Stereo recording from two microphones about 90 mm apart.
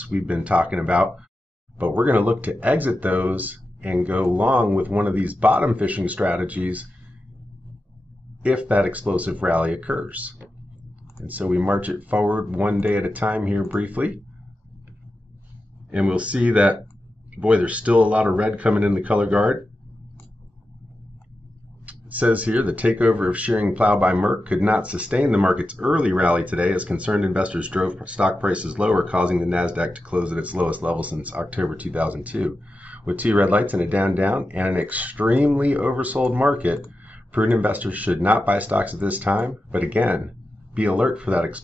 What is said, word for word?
we've been talking about, but we're going to look to exit those and go long with one of these bottom fishing strategies if that explosive rally occurs. And so we march it forward one day at a time here briefly, and we'll see that, boy, there's still a lot of red coming in the color guard. It says here, the takeover of shearing plow by Merck could not sustain the market's early rally today as concerned investors drove stock prices lower, causing the NASDAQ to close at its lowest level since October two thousand two. With two red lights and a down down and an extremely oversold market, prudent investors should not buy stocks at this time, but again, be alert for that explosive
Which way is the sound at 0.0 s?
15° right (ahead or behind).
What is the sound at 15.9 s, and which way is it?
Speech, 15° right (ahead or behind).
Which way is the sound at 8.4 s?
15° right (ahead or behind).